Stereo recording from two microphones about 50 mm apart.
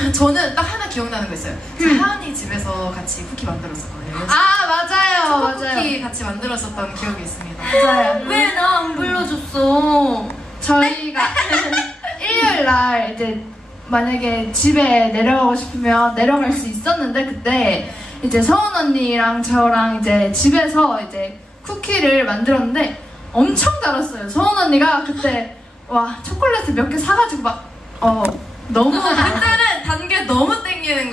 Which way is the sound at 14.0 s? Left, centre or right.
Centre.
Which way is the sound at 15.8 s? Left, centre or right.
Centre.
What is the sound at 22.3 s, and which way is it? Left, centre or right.
A woman's voice, centre.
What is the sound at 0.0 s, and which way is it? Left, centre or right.
A woman's voice, centre.